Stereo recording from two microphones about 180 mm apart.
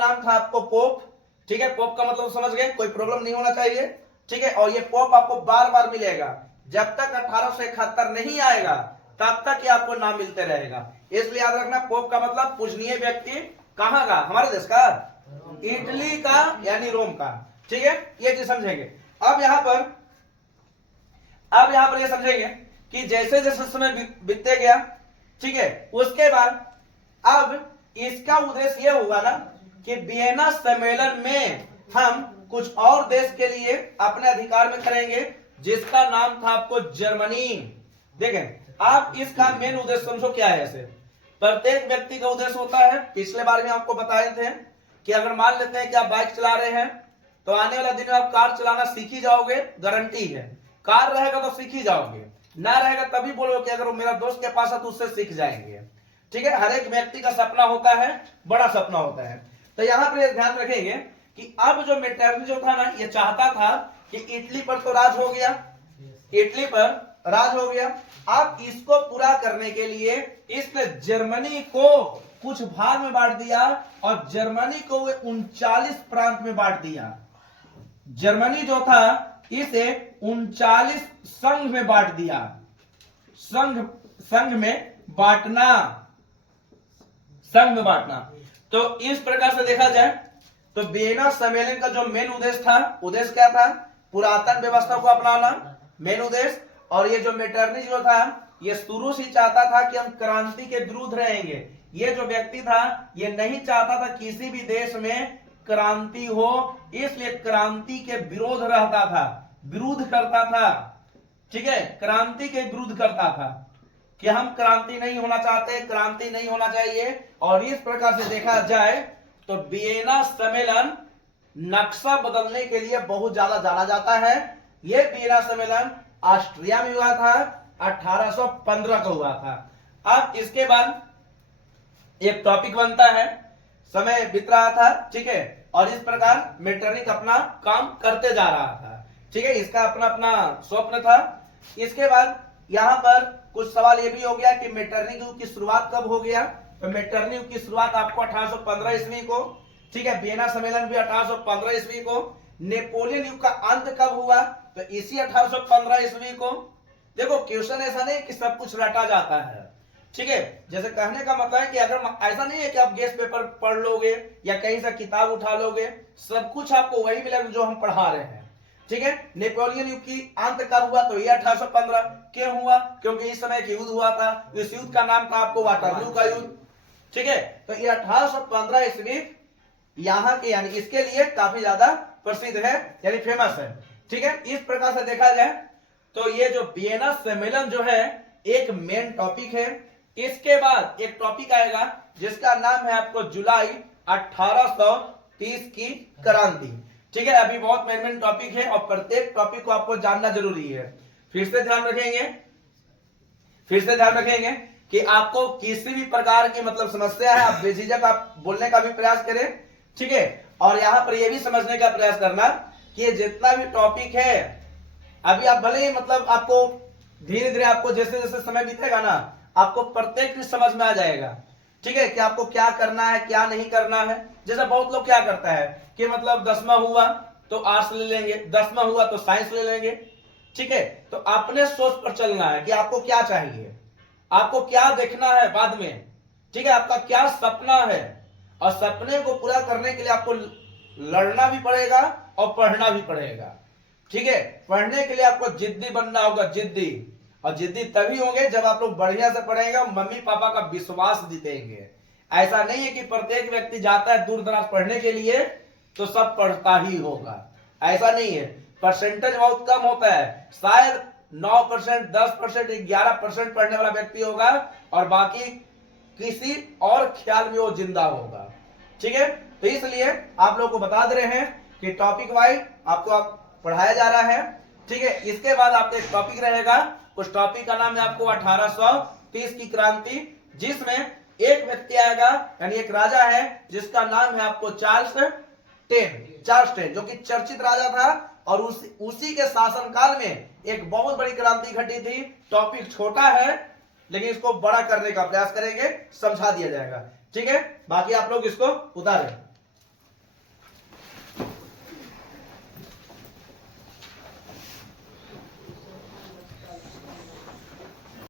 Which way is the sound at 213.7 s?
25° right (ahead or behind).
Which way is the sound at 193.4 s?
25° right (ahead or behind).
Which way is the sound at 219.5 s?
25° right (ahead or behind).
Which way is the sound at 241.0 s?
25° right (ahead or behind).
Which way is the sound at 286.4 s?
25° right (ahead or behind).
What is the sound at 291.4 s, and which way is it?
Speech, 25° right (ahead or behind).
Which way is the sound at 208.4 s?
20° right (ahead or behind).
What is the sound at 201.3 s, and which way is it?
A man's voice, 30° right (ahead or behind).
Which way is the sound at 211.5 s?
25° right (ahead or behind).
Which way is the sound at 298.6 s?
25° right (ahead or behind).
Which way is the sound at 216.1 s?
25° right (ahead or behind).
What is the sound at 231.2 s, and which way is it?
A man's voice, 25° right (ahead or behind).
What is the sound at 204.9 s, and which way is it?
A man's voice, 25° right (ahead or behind).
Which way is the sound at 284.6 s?
25° right (ahead or behind).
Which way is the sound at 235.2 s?
25° right (ahead or behind).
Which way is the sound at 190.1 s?
30° right (ahead or behind).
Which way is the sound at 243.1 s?
30° right (ahead or behind).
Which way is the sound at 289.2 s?
20° right (ahead or behind).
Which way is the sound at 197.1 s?
25° right (ahead or behind).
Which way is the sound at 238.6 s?
25° right (ahead or behind).